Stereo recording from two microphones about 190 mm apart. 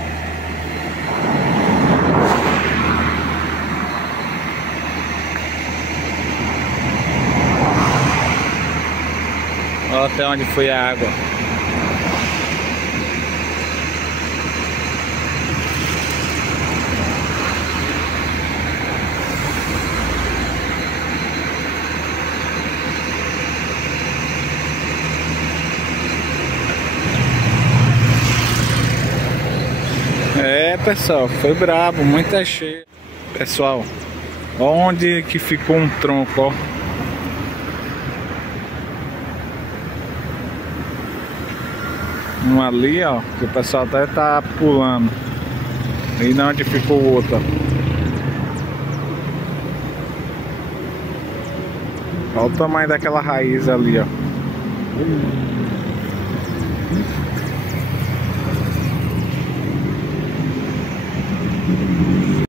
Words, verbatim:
Olha até onde foi a água. É, pessoal, foi brabo, muita cheia. Pessoal, onde que ficou um tronco, ó. Um ali, ó, que o pessoal até tá pulando. E não onde ficou o outro, ó. Olha o tamanho daquela raiz ali, ó.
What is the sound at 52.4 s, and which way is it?
Speech, 15° left (ahead or behind).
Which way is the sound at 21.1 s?
60° left (ahead or behind).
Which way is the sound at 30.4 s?
20° left (ahead or behind).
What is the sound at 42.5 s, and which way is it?
Speech, 20° left (ahead or behind).